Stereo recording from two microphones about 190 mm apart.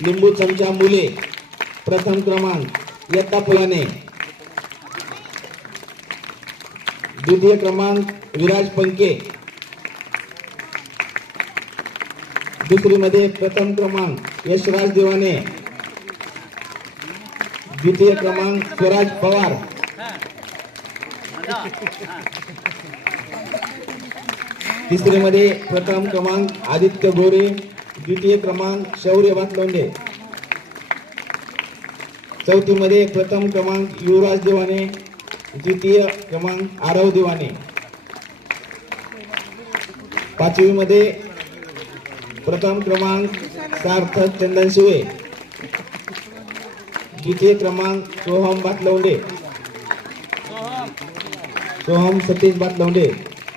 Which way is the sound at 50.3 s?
40° left (ahead or behind).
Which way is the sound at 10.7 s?
50° left (ahead or behind).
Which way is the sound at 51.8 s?
35° right (ahead or behind).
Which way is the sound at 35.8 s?
35° right (ahead or behind).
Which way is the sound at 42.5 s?
35° right (ahead or behind).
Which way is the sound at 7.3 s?
30° right (ahead or behind).